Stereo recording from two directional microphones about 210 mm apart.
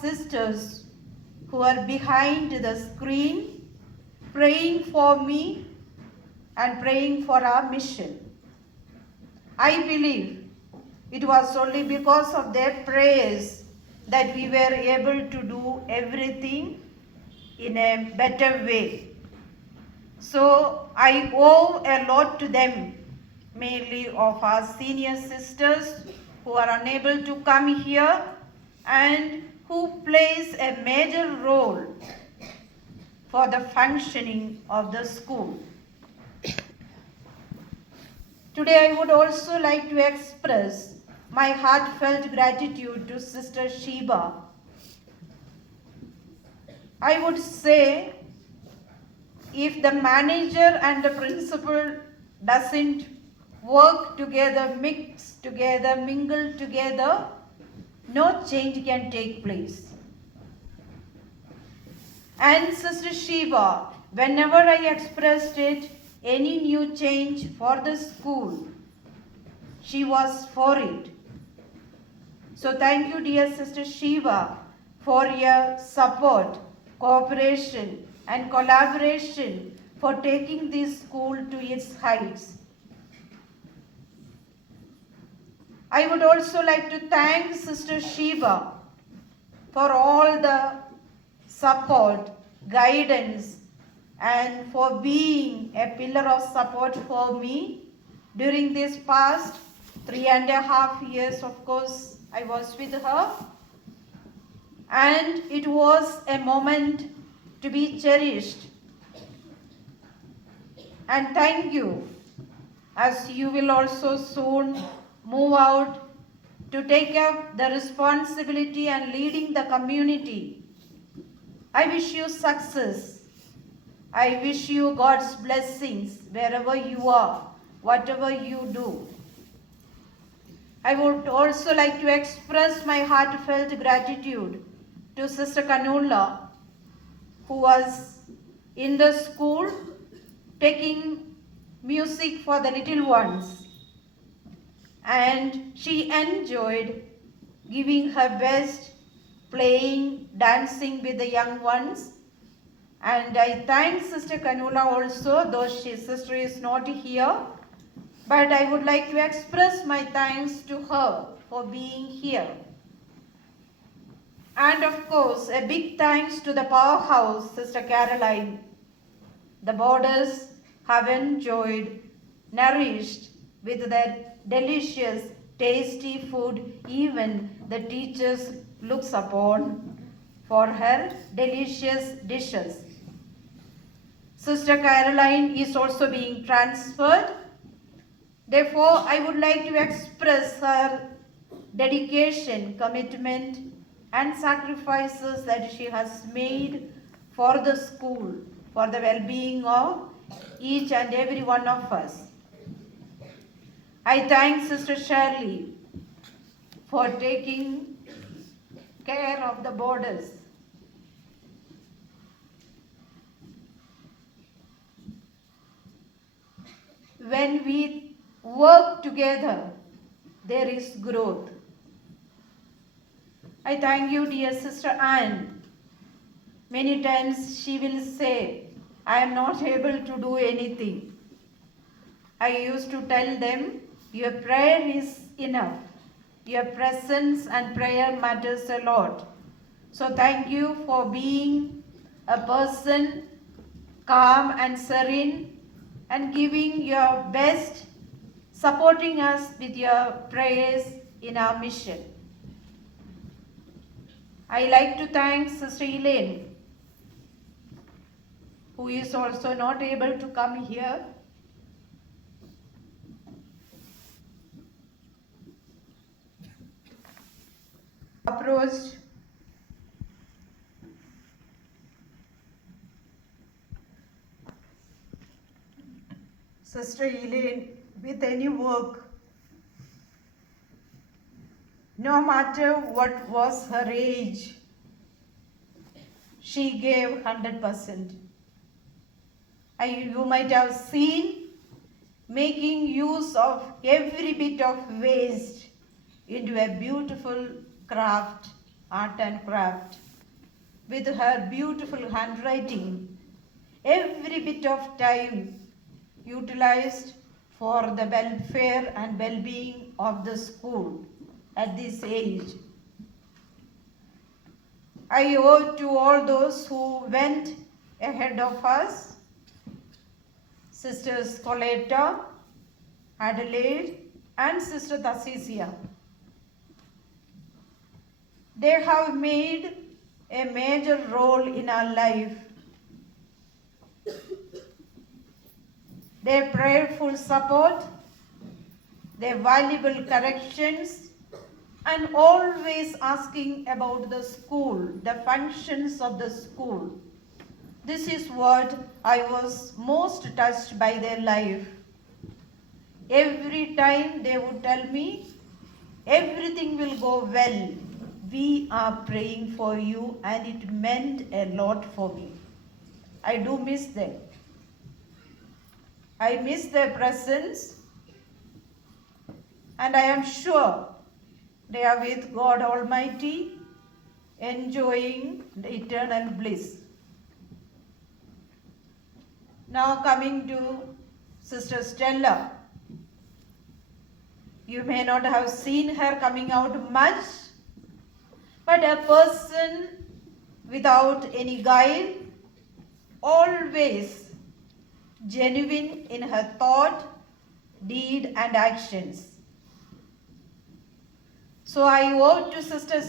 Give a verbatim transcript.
sisters who are behind the screen, praying for me and praying for our mission. I believe it was only because of their prayers that we were able to do everything in a better way. So I owe a lot to them, mainly of our senior sisters who are unable to come here and who plays a major role for the functioning of the school. Today I would also like to express my heartfelt gratitude to Sister Sheba. I would say if the manager and the principal doesn't work together, mix together, mingle together, no change can take place. And Sister Sheba, whenever I expressed it, any new change for the school, she was for it. So thank you, dear Sister Sheba, for your support, cooperation and collaboration for taking this school to its heights. I would also like to thank Sister Sheba for all the support, guidance, and for being a pillar of support for me during this past three and a half years. Of course, I was with her, and it was a moment to be cherished. And thank you, as you will also soon move out to take up the responsibility and leading the community. I wish you success. I wish you God's blessings wherever you are, whatever you do. I would also like to express my heartfelt gratitude to Sister Kanula, who was in the school taking music for the little ones. And she enjoyed giving her best, playing, dancing with the young ones. And I thank Sister Kanula also, though she, sister is not here. But I would like to express my thanks to her for being here. And of course, a big thanks to the powerhouse, Sister Caroline. The boarders have enjoyed, nourished with their delicious, tasty food. Even the teachers looks upon for her delicious dishes. Sister Caroline is also being transferred. Therefore, I would like to express her dedication, commitment, and sacrifices that she has made for the school, for the well-being of each and every one of us. I thank Sister Shirley for taking care of the boarders. When we work together, there is growth. I thank you, dear Sister Anne. Many times she will say, I am not able to do anything. I used to tell them, your prayer is enough. Your presence and prayer matters a lot. So thank you for being a person calm and serene and giving your best, supporting us with your prayers in our mission. I like to thank Sister Elaine, who is also not able to come here. Approached Sister Elaine with any work, no matter what was her age, she gave one hundred percent. I, you might have seen making use of every bit of waste into a beautiful craft, art and craft. With her beautiful handwriting, every bit of time utilized for the welfare and well-being of the school at this age. I owe to all those who went ahead of us, Sisters Coletta, Adelaide, and Sister Tassisia. They have made a major role in our life. Their prayerful support, their valuable corrections, and always asking about the school, the functions of the school. This is what I was most touched by their life. Every time they would tell me, everything will go well. We are praying for you, and it meant a lot for me. I do miss them. I miss their presence, and I am sure they are with God Almighty, enjoying the eternal bliss. Now coming to Sister Stella. You may not have seen her coming out much, but a person without any guile, always genuine in her thought, deed, and actions. So I owe to Sister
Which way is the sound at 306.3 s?
20° right (ahead or behind).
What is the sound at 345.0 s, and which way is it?
A woman's voice, 20° right (ahead or behind).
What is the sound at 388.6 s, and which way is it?
A woman's voice, 15° right (ahead or behind).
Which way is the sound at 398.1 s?
10° right (ahead or behind).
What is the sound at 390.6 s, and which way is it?
A woman's voice, 20° right (ahead or behind).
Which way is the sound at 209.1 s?
10° right (ahead or behind).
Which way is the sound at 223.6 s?
10° right (ahead or behind).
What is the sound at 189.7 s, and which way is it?
A woman's voice, 10° right (ahead or behind).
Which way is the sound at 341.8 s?
15° right (ahead or behind).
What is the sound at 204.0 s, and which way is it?
A woman's voice, 10° right (ahead or behind).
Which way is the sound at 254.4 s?
15° right (ahead or behind).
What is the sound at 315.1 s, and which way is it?
A woman's voice, 15° right (ahead or behind).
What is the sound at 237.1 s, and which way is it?
A woman's voice, 15° right (ahead or behind).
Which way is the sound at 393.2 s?
15° right (ahead or behind).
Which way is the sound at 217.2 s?
15° right (ahead or behind).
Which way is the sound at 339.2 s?
15° right (ahead or behind).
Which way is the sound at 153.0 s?
15° right (ahead or behind).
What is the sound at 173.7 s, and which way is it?
A woman's voice, 15° right (ahead or behind).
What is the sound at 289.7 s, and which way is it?
A woman's voice, 20° right (ahead or behind).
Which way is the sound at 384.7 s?
15° right (ahead or behind).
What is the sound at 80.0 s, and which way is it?
A woman's voice, 15° right (ahead or behind).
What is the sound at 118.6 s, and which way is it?
A woman's voice, 15° right (ahead or behind).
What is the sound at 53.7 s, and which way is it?
A woman's voice, 15° right (ahead or behind).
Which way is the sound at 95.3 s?
15° right (ahead or behind).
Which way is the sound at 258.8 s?
15° right (ahead or behind).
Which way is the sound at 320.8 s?
15° right (ahead or behind).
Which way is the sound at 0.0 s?
10° right (ahead or behind).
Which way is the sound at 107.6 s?
15° right (ahead or behind).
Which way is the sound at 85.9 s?
15° right (ahead or behind).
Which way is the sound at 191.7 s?
15° right (ahead or behind).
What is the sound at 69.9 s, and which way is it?
A woman's voice, 20° right (ahead or behind).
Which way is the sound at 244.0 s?
10° right (ahead or behind).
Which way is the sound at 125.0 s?
15° right (ahead or behind).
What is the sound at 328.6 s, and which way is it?
A woman's voice, 15° right (ahead or behind).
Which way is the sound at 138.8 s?
10° right (ahead or behind).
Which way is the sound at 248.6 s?
15° right (ahead or behind).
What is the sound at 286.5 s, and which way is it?
A woman's voice, 15° right (ahead or behind).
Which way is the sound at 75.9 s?
15° right (ahead or behind).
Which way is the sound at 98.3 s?
15° right (ahead or behind).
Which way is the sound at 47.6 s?
15° right (ahead or behind).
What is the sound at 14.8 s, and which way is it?
A woman's voice, 15° right (ahead or behind).